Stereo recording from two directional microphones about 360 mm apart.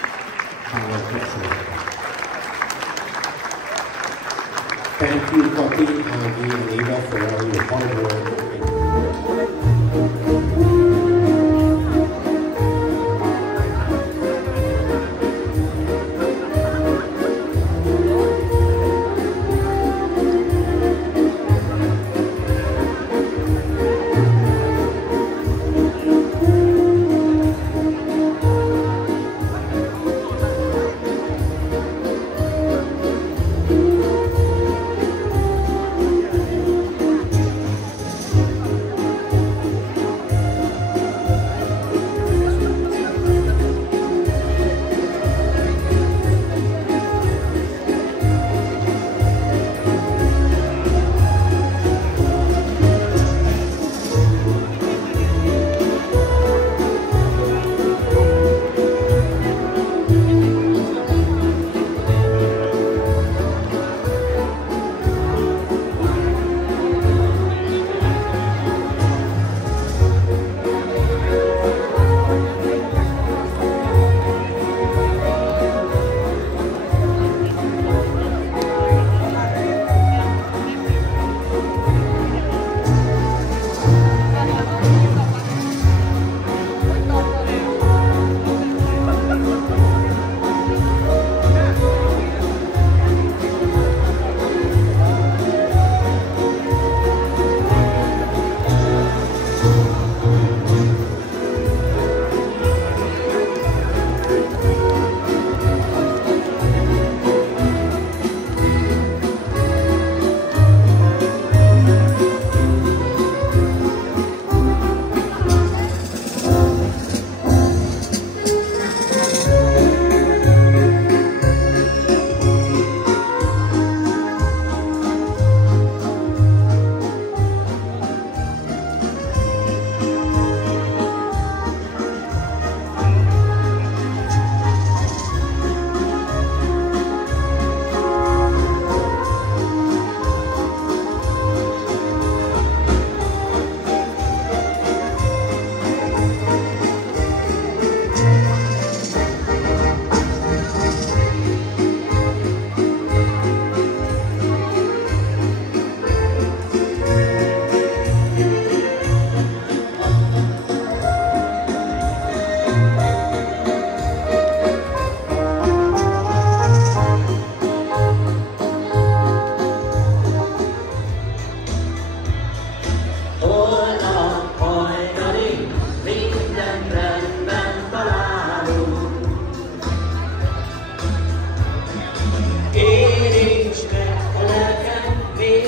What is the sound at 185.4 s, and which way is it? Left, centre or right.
Music, left.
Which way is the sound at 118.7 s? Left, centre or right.
Left.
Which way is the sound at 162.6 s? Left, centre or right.
Centre.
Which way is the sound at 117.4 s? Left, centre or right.
Centre.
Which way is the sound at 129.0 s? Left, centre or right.
Left.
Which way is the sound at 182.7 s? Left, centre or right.
Left.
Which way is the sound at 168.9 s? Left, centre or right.
Centre.